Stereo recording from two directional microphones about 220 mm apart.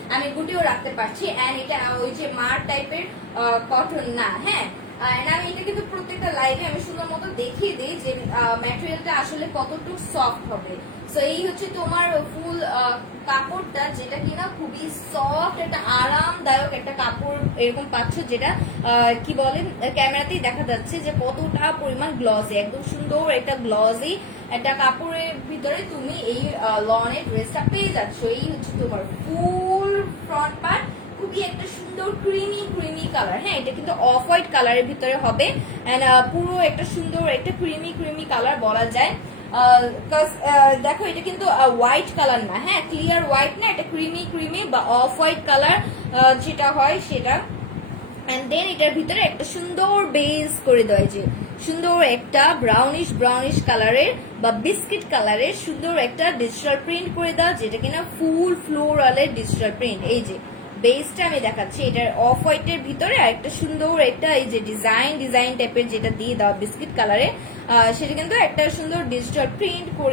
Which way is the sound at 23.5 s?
30° left (ahead or behind).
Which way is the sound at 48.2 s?
25° left (ahead or behind).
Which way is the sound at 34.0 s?
35° left (ahead or behind).